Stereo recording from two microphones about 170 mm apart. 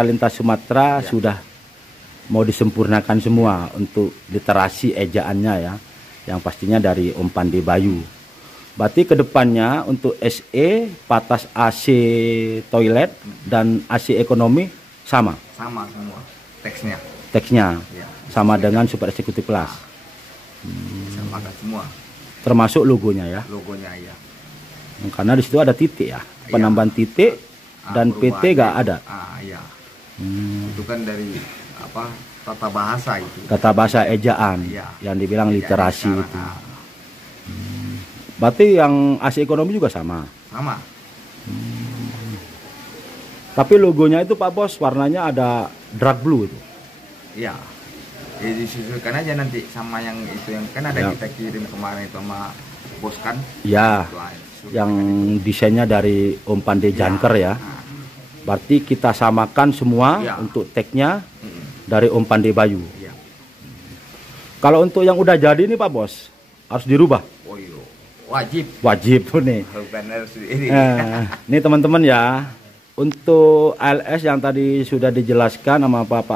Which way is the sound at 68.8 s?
5° left (ahead or behind).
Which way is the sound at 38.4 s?
Centre (ahead or behind).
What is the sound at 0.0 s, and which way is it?
Speech, 5° left (ahead or behind).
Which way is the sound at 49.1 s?
5° right (ahead or behind).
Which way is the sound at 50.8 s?
Centre (ahead or behind).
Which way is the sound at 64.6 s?
Centre (ahead or behind).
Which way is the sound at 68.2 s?
5° right (ahead or behind).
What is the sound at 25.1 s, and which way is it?
Speech, 5° left (ahead or behind).